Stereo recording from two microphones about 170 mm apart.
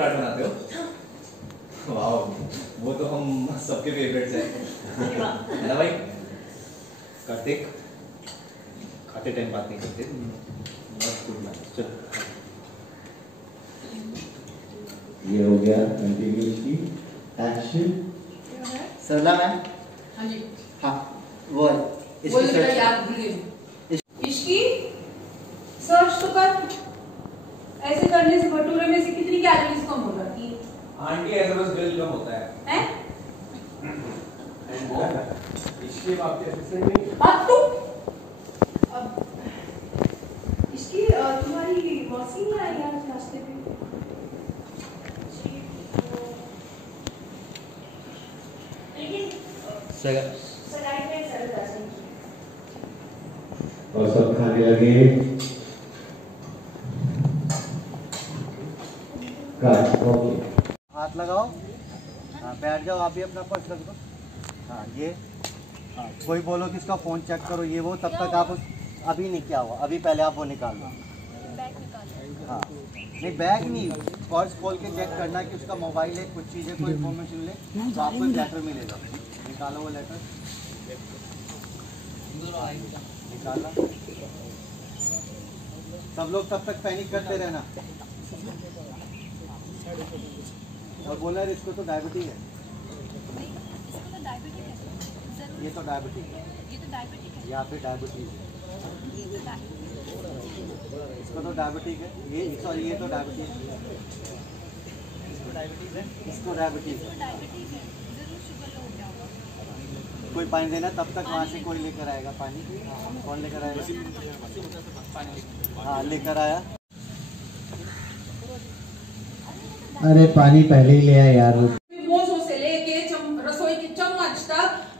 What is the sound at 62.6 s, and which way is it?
Speech, 10° left (ahead or behind).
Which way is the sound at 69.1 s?
10° left (ahead or behind).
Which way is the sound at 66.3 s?
10° left (ahead or behind).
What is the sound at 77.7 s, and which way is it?
Speech, 20° left (ahead or behind).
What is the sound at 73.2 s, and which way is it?
Speech, 10° left (ahead or behind).